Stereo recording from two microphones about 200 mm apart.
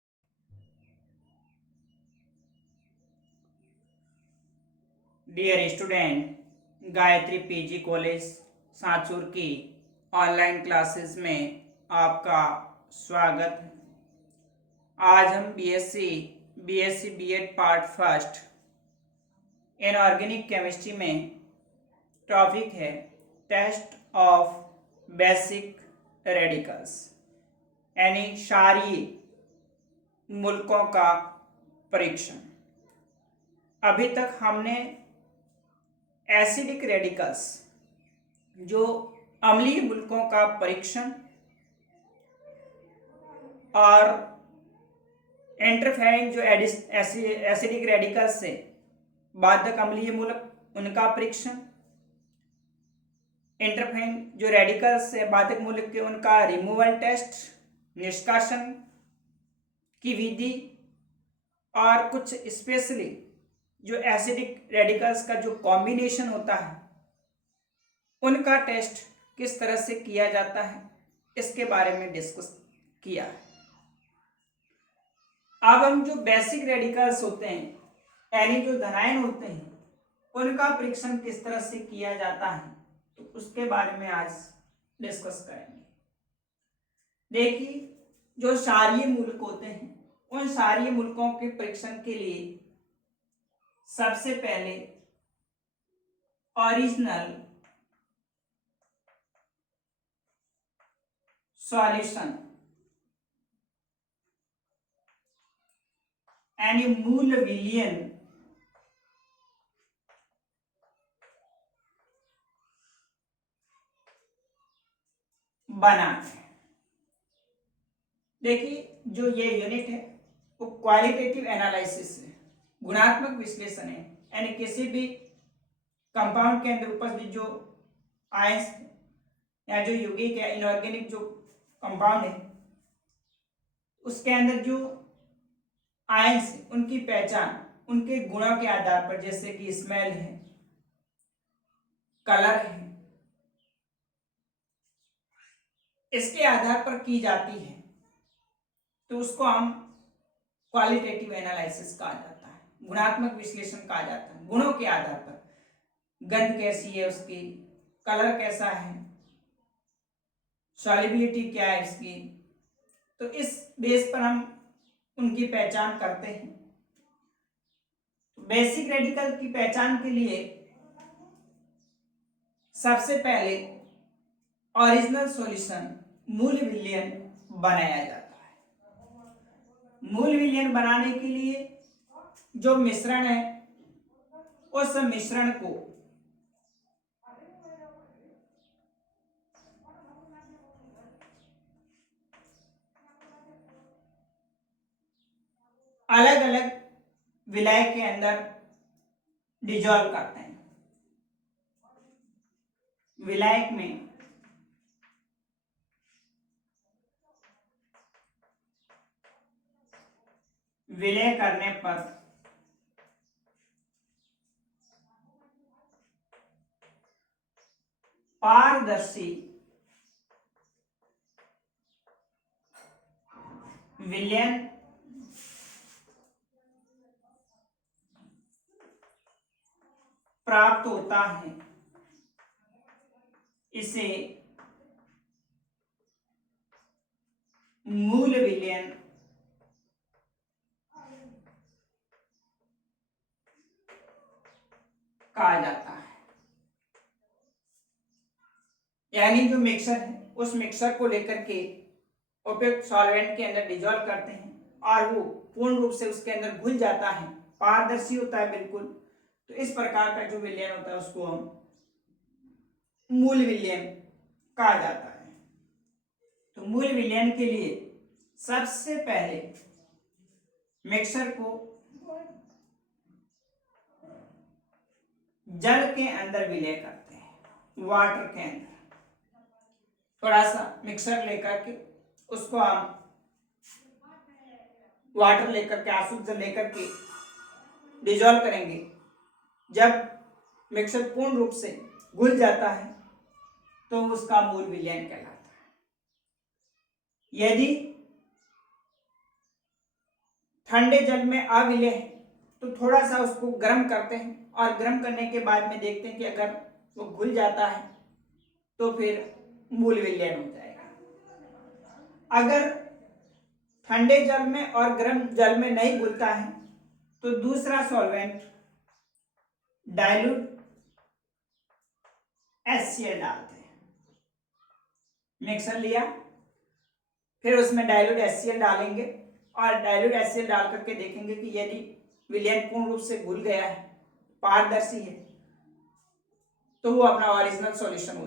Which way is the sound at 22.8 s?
50° right (ahead or behind).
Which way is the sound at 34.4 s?
45° right (ahead or behind).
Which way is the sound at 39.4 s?
45° right (ahead or behind).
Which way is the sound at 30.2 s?
45° right (ahead or behind).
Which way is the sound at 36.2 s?
45° right (ahead or behind).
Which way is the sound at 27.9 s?
45° right (ahead or behind).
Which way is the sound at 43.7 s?
45° right (ahead or behind).